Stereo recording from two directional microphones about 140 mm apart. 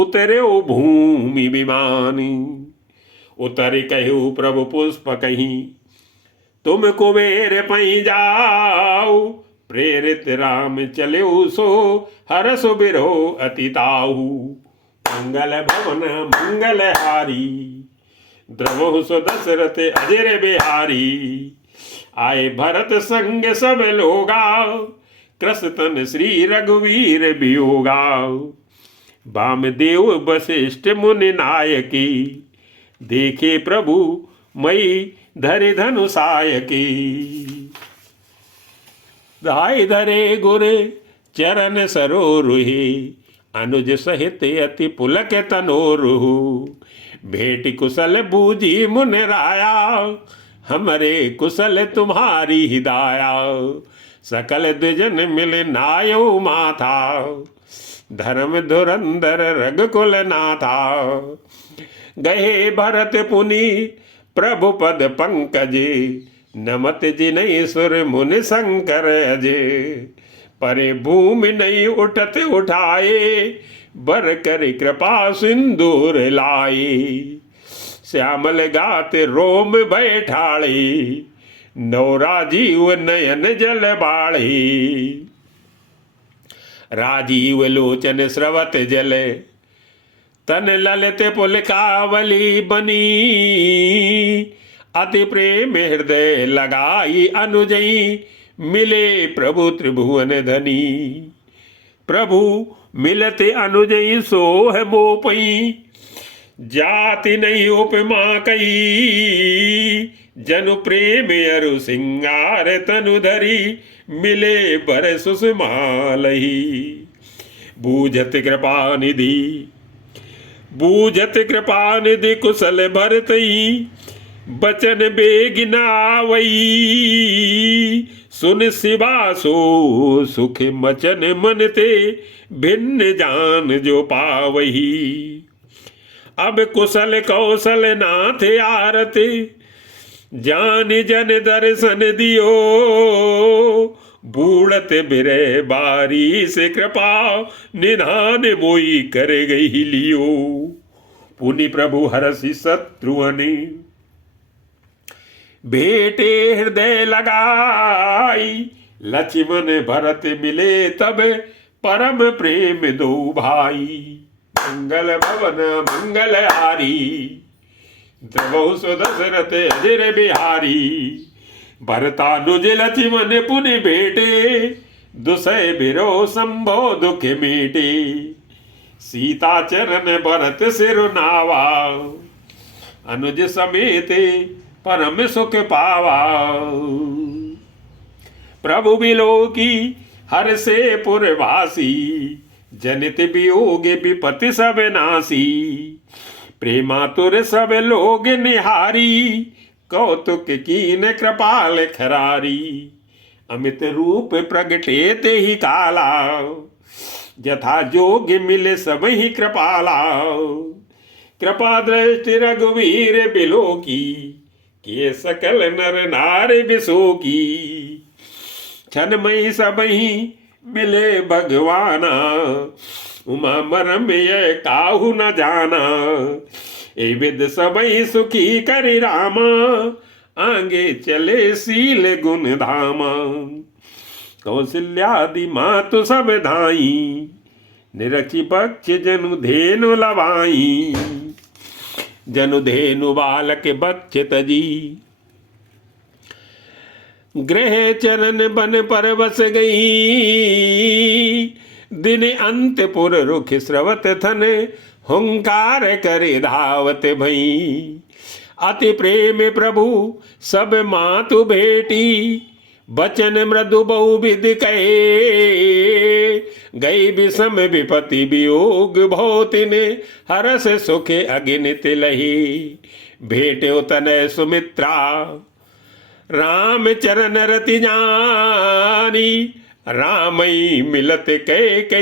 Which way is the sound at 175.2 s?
35° left (ahead or behind).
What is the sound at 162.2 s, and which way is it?
Mantra, 20° left (ahead or behind).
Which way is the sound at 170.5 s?
30° left (ahead or behind).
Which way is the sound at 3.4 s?
40° left (ahead or behind).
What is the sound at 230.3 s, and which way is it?
Speech, 40° left (ahead or behind).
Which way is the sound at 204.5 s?
35° left (ahead or behind).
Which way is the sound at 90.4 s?
35° left (ahead or behind).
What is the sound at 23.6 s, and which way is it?
Speech, 35° left (ahead or behind).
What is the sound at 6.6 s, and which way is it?
A man's voice, 25° left (ahead or behind).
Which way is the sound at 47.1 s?
35° left (ahead or behind).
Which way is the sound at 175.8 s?
20° left (ahead or behind).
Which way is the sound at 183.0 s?
35° left (ahead or behind).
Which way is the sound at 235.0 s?
20° left (ahead or behind).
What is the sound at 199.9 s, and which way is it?
Speech, 25° left (ahead or behind).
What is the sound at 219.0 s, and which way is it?
Speech, 30° left (ahead or behind).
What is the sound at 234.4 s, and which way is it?
Music, 15° left (ahead or behind).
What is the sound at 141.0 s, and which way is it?
Mantra, 50° left (ahead or behind).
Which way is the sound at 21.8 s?
35° left (ahead or behind).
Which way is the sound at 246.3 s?
40° left (ahead or behind).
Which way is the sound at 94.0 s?
30° left (ahead or behind).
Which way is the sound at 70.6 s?
30° left (ahead or behind).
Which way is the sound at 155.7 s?
20° left (ahead or behind).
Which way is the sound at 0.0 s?
25° left (ahead or behind).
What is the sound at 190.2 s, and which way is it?
Speech, 30° left (ahead or behind).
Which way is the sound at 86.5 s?
35° left (ahead or behind).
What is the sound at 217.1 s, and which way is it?
Music, 15° left (ahead or behind).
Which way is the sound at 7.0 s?
15° left (ahead or behind).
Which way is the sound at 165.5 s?
35° left (ahead or behind).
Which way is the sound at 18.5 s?
35° left (ahead or behind).